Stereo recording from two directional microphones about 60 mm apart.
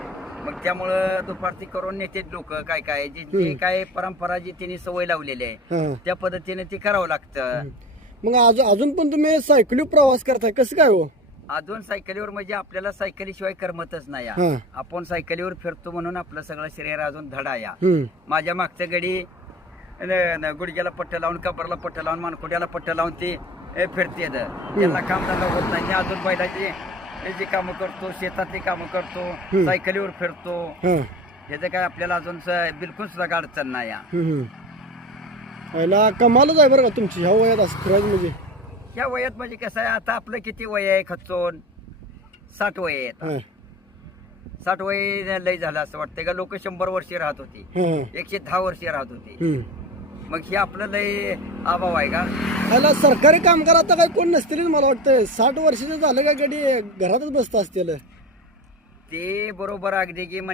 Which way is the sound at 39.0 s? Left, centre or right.
Right.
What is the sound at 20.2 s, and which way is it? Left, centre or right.
A man's voice, right.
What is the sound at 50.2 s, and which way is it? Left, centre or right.
Speech, right.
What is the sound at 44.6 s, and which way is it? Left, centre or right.
A man's voice, right.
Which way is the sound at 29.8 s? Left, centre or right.
Right.